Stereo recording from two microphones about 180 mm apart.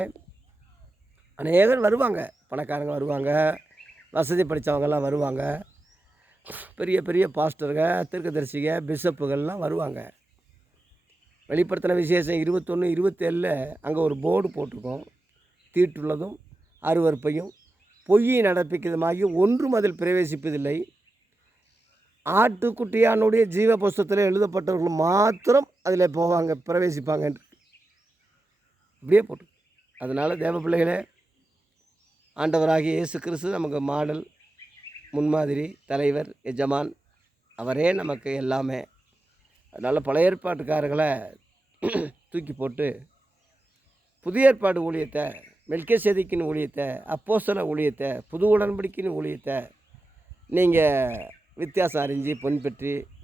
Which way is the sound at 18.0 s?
10° right (ahead or behind).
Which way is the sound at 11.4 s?
10° right (ahead or behind).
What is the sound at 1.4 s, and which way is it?
Speech, 10° right (ahead or behind).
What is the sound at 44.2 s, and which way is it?
Speech, 10° right (ahead or behind).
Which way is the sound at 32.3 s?
5° right (ahead or behind).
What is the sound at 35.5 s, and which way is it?
Speech, 5° right (ahead or behind).